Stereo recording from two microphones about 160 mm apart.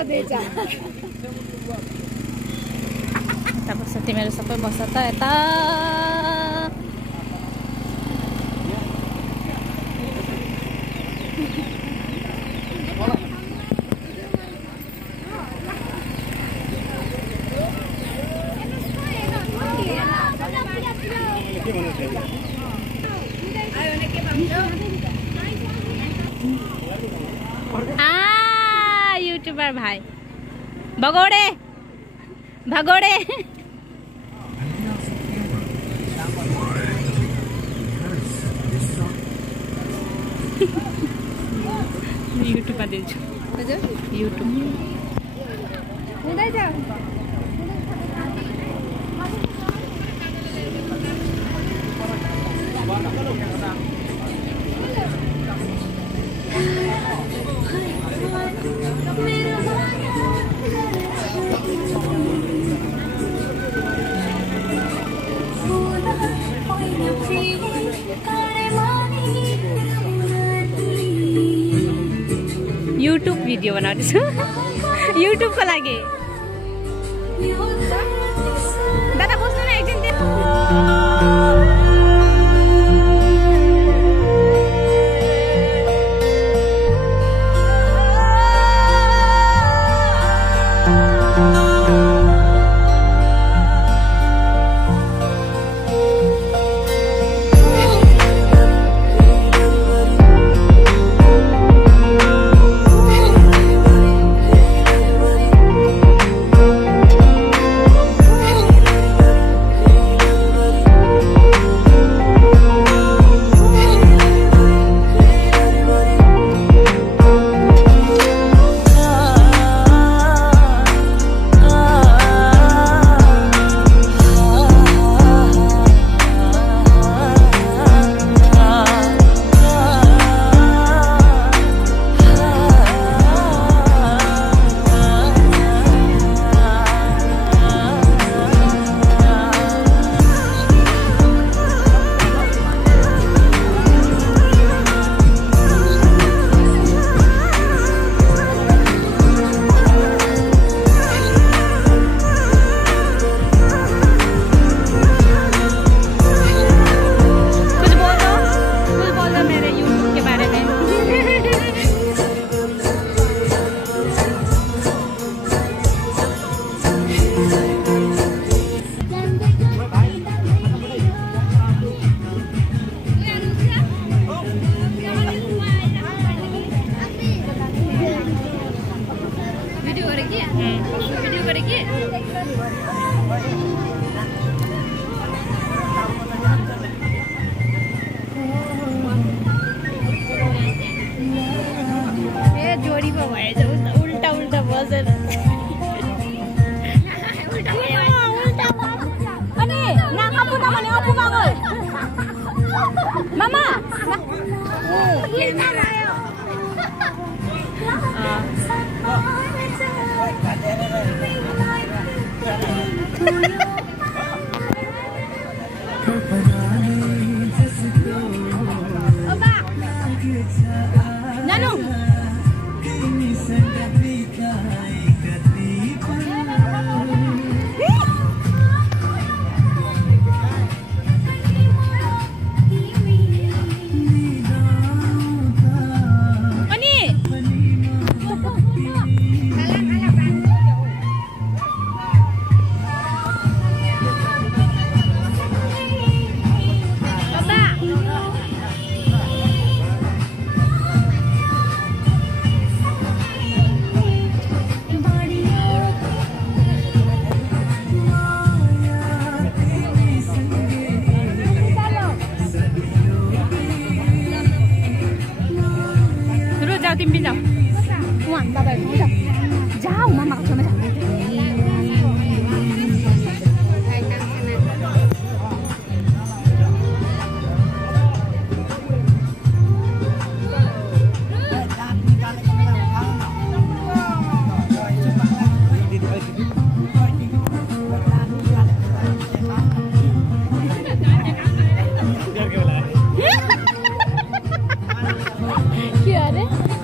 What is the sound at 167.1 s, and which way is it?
Music, centre (ahead or behind).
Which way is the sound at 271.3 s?
35° right (ahead or behind).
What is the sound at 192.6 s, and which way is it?
Music, 65° left (ahead or behind).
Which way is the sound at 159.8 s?
Centre (ahead or behind).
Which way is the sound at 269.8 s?
20° right (ahead or behind).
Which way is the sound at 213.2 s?
5° right (ahead or behind).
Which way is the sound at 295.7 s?
40° left (ahead or behind).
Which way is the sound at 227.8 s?
20° right (ahead or behind).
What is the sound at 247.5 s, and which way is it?
Music, 55° left (ahead or behind).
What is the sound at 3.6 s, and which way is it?
Speech, 20° right (ahead or behind).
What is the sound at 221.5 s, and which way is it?
Music, 20° right (ahead or behind).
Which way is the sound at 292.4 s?
40° right (ahead or behind).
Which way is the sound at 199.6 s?
5° left (ahead or behind).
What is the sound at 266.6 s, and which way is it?
Music, 10° right (ahead or behind).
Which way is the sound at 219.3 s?
45° left (ahead or behind).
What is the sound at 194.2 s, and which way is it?
Music, 40° left (ahead or behind).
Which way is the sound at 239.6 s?
60° right (ahead or behind).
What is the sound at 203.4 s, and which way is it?
Hubbub, 5° left (ahead or behind).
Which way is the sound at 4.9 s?
20° right (ahead or behind).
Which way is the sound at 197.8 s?
40° left (ahead or behind).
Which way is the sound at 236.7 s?
35° right (ahead or behind).